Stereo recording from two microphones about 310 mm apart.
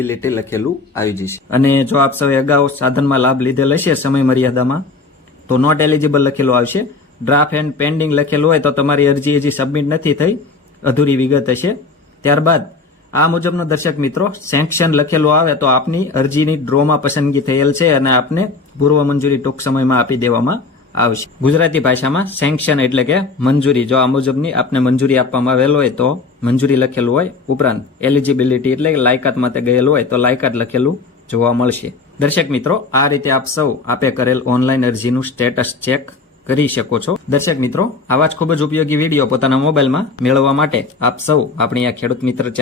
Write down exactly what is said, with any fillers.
લેટે લખેલું આવી જશે. અને જો આપ સૌએ અગાઉ સાધનમાં લાભ લીધેલ હશે સમય મર્યાદામાં તો નોટ એલિજિબલ લખેલું આવશે. ડ્રાફ્ટ એન્ડ પેન્ડિંગ લખેલું હોય તો તમારી અરજી હજી સબમિટ નથી થઈ, અધૂરી વિગત હશે. ત્યારબાદ આ મુજબનો દર્શક મિત્રો સેન્કશન લખેલું આવે તો આપની અરજીની ડ્રોમાં પસંદગી થયેલ છે અને આપને પૂર્વ મંજૂરી ટૂંક સમયમાં આપી દેવામાં આવશે. ગુજરાતી ભાષામાં સેન્કશન એટલે કે મંજૂરી. જો આ મુજબની આપને મંજૂરી આપવામાં આવેલ હોય તો મંજૂરી લખેલું હોય. ઉપરાંત એલિજિબિલિટી એટલે લાયકાત માટે ગયેલું હોય તો લાયકાત લખેલું જોવા મળશે. દર્શક મિત્રો આ રીતે આપ સૌ આપે કરેલ ઓનલાઈન અરજીનું સ્ટેટસ ચેક કરી શકો છો. દર્શક મિત્રો આવા જ ખૂબ જ ઉપયોગી વિડીયો પોતાના મોબાઈલમાં મેળવવા માટે આપ સૌ આપણી આ ખેડૂત મિત્ર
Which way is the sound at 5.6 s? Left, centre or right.
Centre.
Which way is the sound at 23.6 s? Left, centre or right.
Left.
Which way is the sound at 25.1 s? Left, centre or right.
Centre.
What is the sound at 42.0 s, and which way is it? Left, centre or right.
A man's voice, centre.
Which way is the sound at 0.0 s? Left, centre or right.
Centre.